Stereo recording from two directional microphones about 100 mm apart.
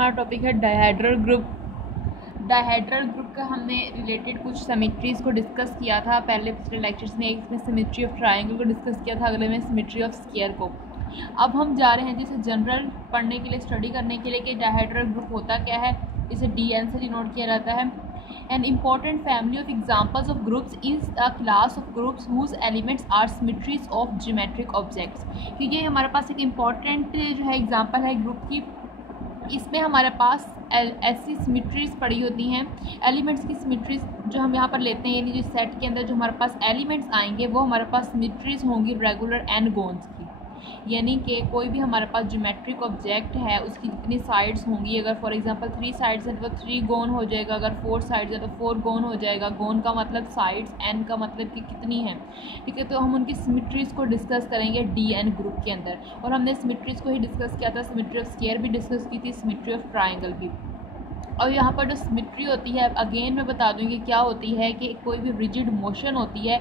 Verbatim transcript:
हमारा टॉपिक है dihedral group. Dihedral group का हमने रिलेटेड कुछ सिमेट्रीज़ को डिस्कस किया था पहले पिछले लेक्चर्स में। एक में सिमेट्री ऑफ ट्रायंगल को डिस्कस किया था, अगले में सिमेट्री ऑफ स्क्वायर को। अब हम जा रहे हैं जिसे जनरल पढ़ने के लिए, स्टडी करने के लिए कि डायहेड्रल ग्रुप होता क्या है। इसे डी एन से डिनोट किया जाता है। An important family of examples of groups is a class of groups whose elements are symmetries of geometric objects। क्योंकि ये हमारे पास एक इम्पॉर्टेंट जो है एग्जांपल है ग्रुप की। इसमें हमारे पास ऐसी सिमेट्रीज पड़ी होती हैं, एलिमेंट्स की सिमेट्रीज जो हम यहाँ पर लेते हैं, यानी जो सेट के अंदर जो हमारे पास एलिमेंट्स आएंगे वो हमारे पास सिमेट्रीज होंगी रेगुलर एंड गोन्स की। यानी कि कोई भी हमारे पास ज्योमेट्रिक ऑब्जेक्ट है उसकी जितनी साइड्स होंगी, अगर फॉर एग्जांपल थ्री साइड्स है तो थ्री गोन हो जाएगा, अगर फोर साइड्स है तो फोर गोन हो जाएगा। गोन का मतलब साइड्स, एन का मतलब कि कितनी है, ठीक है। तो हम उनकी सिमेट्रीज़ को डिस्कस करेंगे डी एन ग्रुप के अंदर। और हमने सिमेट्रीज़ को ही डिस्कस किया था, सिमेट्री ऑफ स्क्वायर भी डिस्कस की थी, सिमेट्री ऑफ ट्राइंगल भी। और यहाँ पर जो सिमेट्री होती है, अगेन मैं बता दूँगी क्या होती है कि कोई भी रिजिड मोशन होती है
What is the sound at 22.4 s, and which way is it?
A woman's voice, 50° right (ahead or behind).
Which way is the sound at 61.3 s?
55° right (ahead or behind).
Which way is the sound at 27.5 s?
35° right (ahead or behind).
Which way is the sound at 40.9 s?
55° right (ahead or behind).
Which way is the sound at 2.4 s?
40° right (ahead or behind).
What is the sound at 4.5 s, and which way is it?
A woman's voice, 85° right.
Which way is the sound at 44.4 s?
60° right (ahead or behind).